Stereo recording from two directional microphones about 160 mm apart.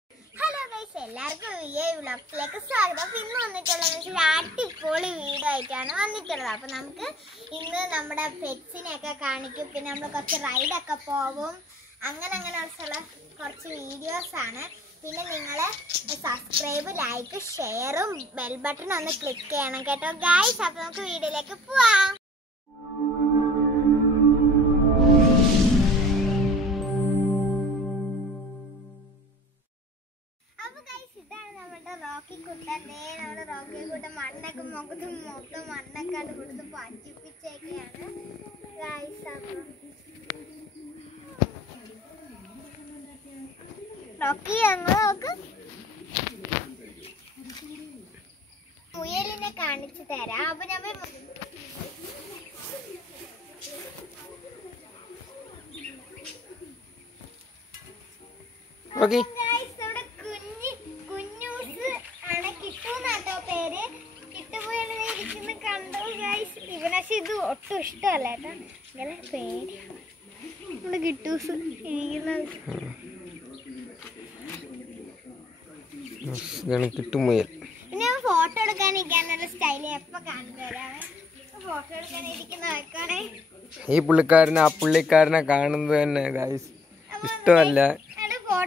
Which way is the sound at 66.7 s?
10° right (ahead or behind).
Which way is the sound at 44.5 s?
15° left (ahead or behind).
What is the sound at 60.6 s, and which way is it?
Children playing, 10° right (ahead or behind).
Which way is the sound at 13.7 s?
15° right (ahead or behind).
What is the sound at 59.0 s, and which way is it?
A child's voice, centre (ahead or behind).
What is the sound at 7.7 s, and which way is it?
Speech, 10° right (ahead or behind).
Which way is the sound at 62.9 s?
10° right (ahead or behind).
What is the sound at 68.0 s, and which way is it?
Speech, 15° right (ahead or behind).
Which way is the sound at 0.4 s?
5° right (ahead or behind).